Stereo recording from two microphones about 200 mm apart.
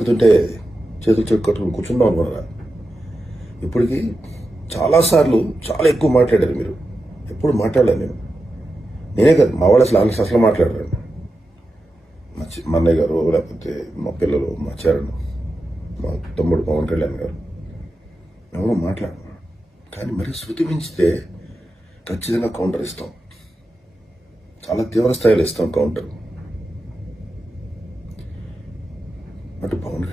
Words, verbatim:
కూర్చుంటే చేతులు చేతులు కట్టుకుని కూర్చుందాం అనుకున్నారా? ఇప్పటికీ చాలాసార్లు చాలా ఎక్కువ మాట్లాడారు మీరు. ఎప్పుడు మాట్లాడలేదు నేను. నేనే కాదు, మా వాళ్ళు అసలు అసలు మాట్లాడారు. మా మా అన్నయ్య గారు, లేకపోతే మా పిల్లలు, మా చరణ్, మా తమ్ముడు పవన్ కళ్యాణ్ గారు ఎవరో మాట్లాడను. కానీ మరీ శృతి మించితే ఖచ్చితంగా కౌంటర్ ఇస్తాం. చాలా తీవ్ర స్థాయిలో ఇస్తాం కౌంటర్. అటు పవన్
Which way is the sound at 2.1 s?
Centre (ahead or behind).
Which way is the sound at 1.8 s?
15° left (ahead or behind).